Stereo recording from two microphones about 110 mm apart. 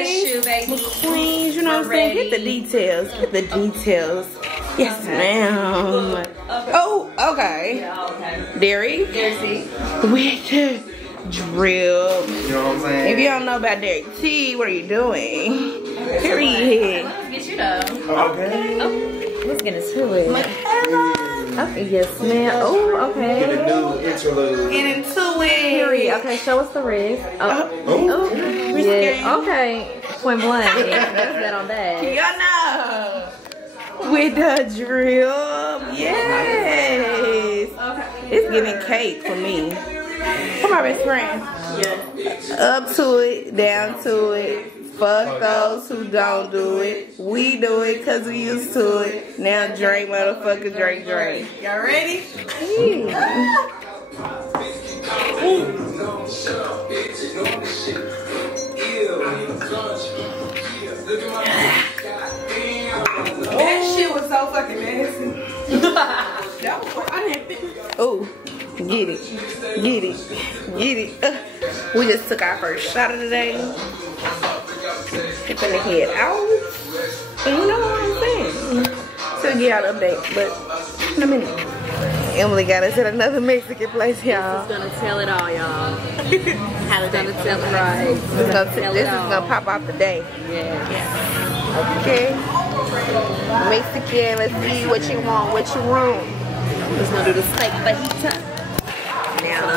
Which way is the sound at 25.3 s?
Centre (ahead or behind).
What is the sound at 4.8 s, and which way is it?
A woman's voice, 10° left (ahead or behind).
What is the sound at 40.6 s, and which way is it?
A woman's voice, 10° right (ahead or behind).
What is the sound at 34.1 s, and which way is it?
A woman's voice, centre (ahead or behind).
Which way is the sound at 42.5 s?
25° left (ahead or behind).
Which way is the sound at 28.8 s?
Centre (ahead or behind).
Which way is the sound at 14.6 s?
5° right (ahead or behind).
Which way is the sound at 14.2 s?
10° left (ahead or behind).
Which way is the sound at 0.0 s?
5° right (ahead or behind).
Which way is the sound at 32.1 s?
15° right (ahead or behind).